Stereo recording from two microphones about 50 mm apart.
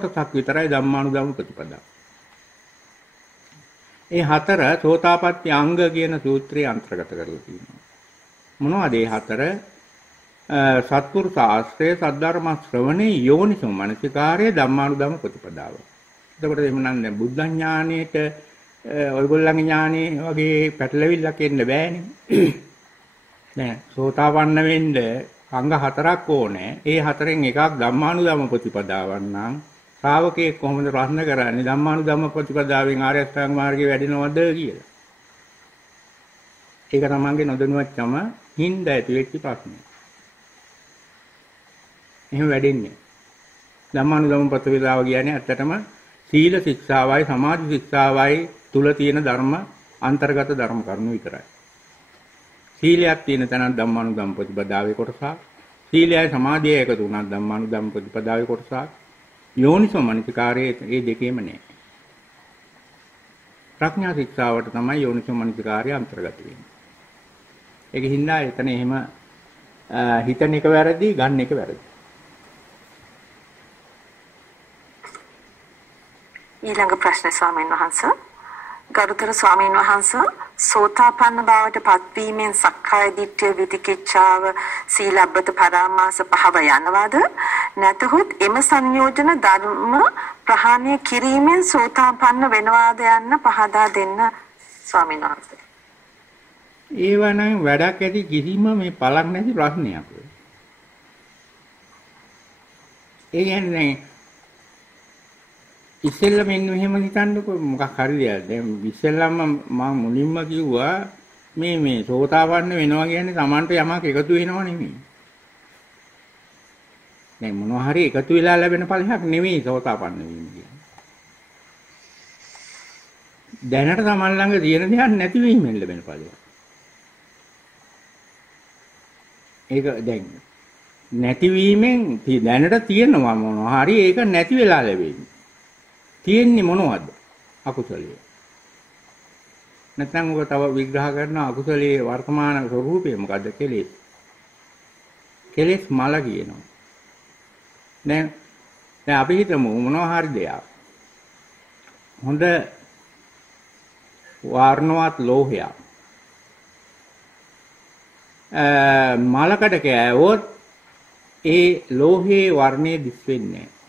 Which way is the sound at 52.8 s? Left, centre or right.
Right.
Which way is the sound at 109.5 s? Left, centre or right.
Centre.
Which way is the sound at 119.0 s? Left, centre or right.
Centre.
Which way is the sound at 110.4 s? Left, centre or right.
Right.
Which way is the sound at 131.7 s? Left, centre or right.
Left.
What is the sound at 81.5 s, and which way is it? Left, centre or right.
Speech, right.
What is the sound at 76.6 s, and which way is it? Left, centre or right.
Speech, right.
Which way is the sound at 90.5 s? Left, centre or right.
Right.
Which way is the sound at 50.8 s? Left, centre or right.
Centre.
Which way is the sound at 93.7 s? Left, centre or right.
Right.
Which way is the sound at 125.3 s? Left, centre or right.
Centre.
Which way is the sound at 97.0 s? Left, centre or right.
Right.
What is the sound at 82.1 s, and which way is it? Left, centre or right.
Speech, right.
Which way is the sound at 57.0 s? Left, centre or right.
Centre.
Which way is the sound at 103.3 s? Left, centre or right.
Right.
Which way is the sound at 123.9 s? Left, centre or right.
Left.